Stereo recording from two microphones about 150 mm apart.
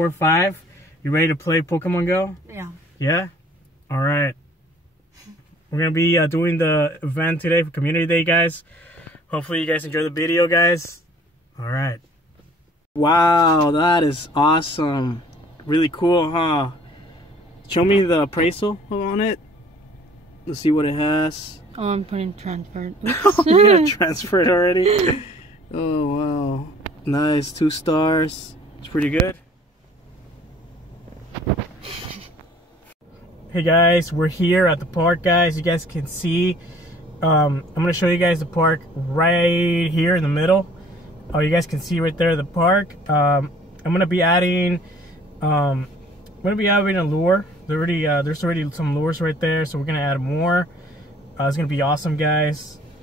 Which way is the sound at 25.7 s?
45° left (ahead or behind).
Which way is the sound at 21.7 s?
45° right (ahead or behind).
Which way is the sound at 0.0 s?
15° left (ahead or behind).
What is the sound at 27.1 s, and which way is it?
Speech, 25° left (ahead or behind).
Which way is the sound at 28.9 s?
10° left (ahead or behind).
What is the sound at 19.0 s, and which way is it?
Speech, 50° left (ahead or behind).